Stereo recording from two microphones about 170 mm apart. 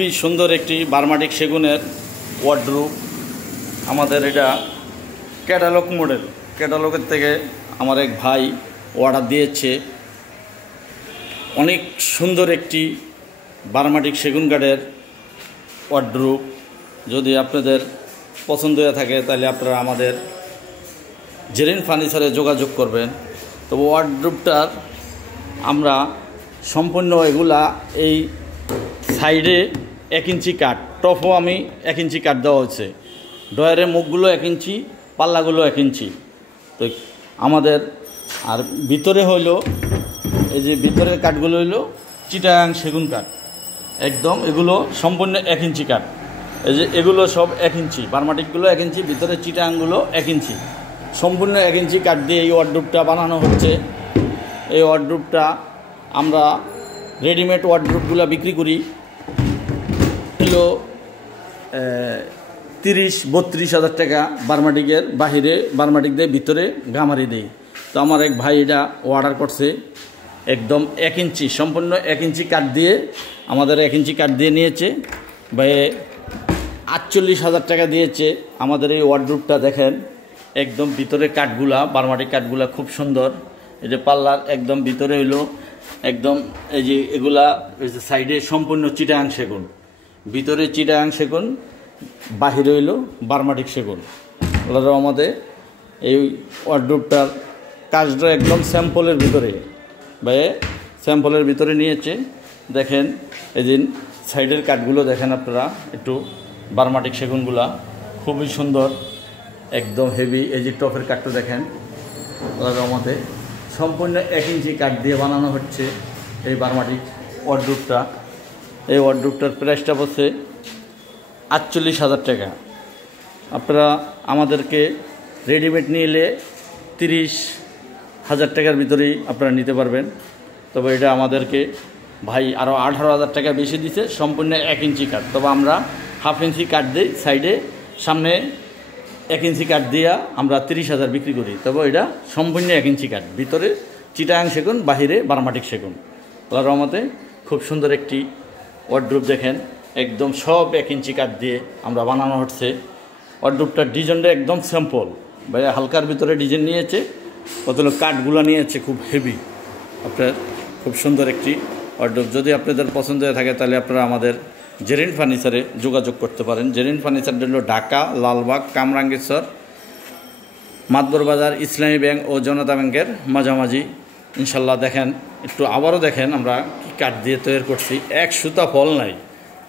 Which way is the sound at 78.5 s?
10° left (ahead or behind).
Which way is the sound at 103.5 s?
25° left (ahead or behind).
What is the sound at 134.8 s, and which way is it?
A man's voice, 10° left (ahead or behind).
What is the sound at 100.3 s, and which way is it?
A man's voice, 30° left (ahead or behind).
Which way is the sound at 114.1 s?
20° left (ahead or behind).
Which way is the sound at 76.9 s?
30° left (ahead or behind).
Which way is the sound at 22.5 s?
5° left (ahead or behind).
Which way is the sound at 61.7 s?
15° left (ahead or behind).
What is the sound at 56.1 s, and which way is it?
A man's voice, 30° left (ahead or behind).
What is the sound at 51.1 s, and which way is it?
A man's voice, 20° left (ahead or behind).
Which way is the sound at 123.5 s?
10° left (ahead or behind).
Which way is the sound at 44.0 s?
10° left (ahead or behind).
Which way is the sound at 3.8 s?
5° right (ahead or behind).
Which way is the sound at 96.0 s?
35° left (ahead or behind).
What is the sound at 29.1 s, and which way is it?
A man's voice, centre (ahead or behind).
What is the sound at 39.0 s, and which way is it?
Speech, 40° left (ahead or behind).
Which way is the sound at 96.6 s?
25° left (ahead or behind).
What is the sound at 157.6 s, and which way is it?
A man's voice, 10° left (ahead or behind).